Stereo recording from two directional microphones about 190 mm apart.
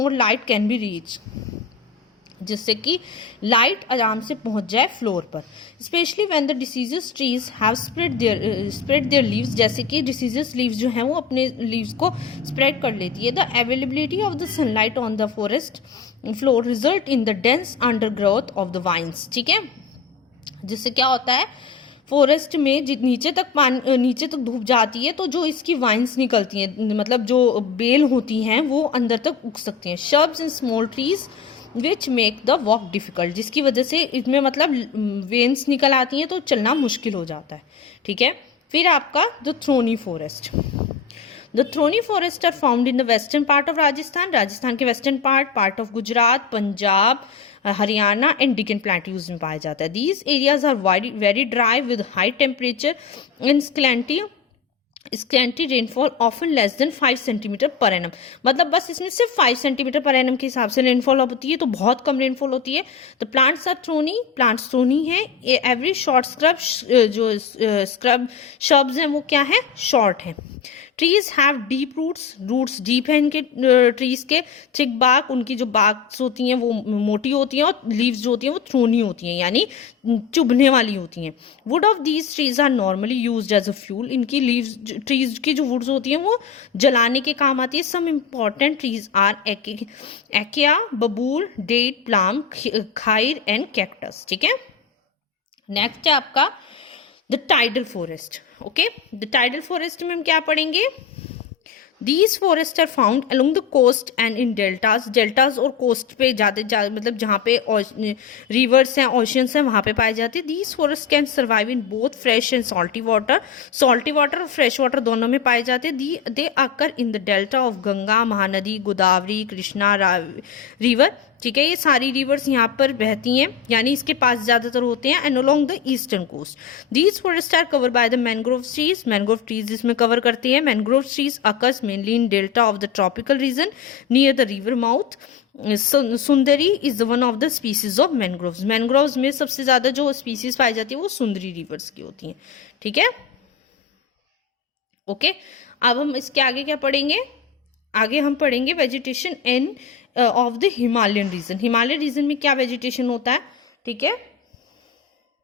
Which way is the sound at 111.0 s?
45° left (ahead or behind).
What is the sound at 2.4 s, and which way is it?
A woman's voice, 20° left (ahead or behind).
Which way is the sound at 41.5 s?
30° left (ahead or behind).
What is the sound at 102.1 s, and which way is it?
A woman's voice, 45° left (ahead or behind).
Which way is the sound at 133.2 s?
45° left (ahead or behind).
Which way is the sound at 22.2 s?
30° left (ahead or behind).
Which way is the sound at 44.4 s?
30° left (ahead or behind).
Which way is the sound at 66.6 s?
30° left (ahead or behind).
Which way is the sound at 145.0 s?
35° left (ahead or behind).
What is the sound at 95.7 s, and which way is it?
A woman's voice, 30° left (ahead or behind).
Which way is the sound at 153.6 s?
15° left (ahead or behind).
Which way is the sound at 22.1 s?
25° left (ahead or behind).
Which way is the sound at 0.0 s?
25° left (ahead or behind).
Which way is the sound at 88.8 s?
35° left (ahead or behind).